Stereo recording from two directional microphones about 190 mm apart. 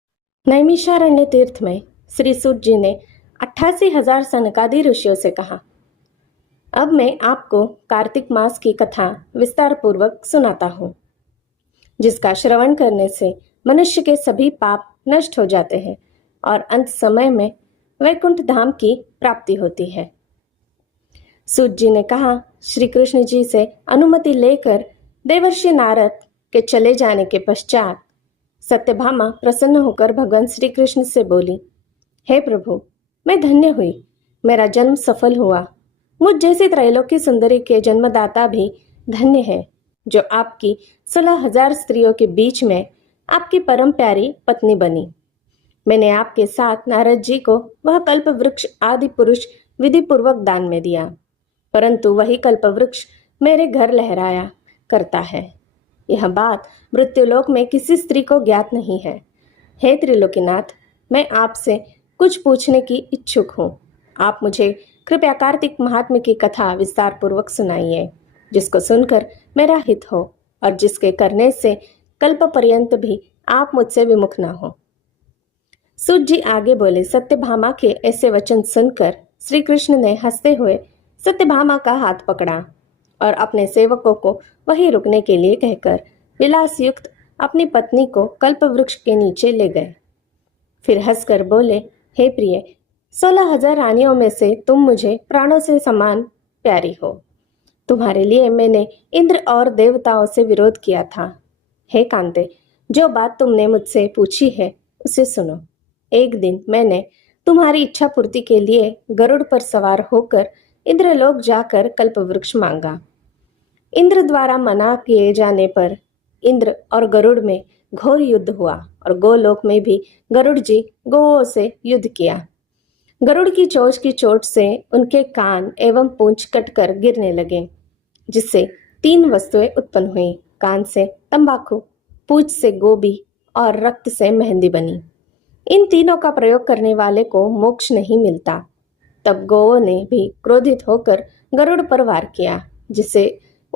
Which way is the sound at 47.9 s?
35° left (ahead or behind).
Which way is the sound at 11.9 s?
35° left (ahead or behind).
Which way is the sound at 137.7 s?
35° left (ahead or behind).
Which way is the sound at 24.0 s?
30° left (ahead or behind).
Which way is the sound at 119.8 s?
35° left (ahead or behind).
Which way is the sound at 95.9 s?
35° left (ahead or behind).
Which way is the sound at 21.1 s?
35° left (ahead or behind).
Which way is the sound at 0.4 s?
35° left (ahead or behind).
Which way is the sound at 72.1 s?
35° left (ahead or behind).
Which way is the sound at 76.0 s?
30° left (ahead or behind).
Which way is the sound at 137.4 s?
15° left (ahead or behind).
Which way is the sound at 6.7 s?
35° left (ahead or behind).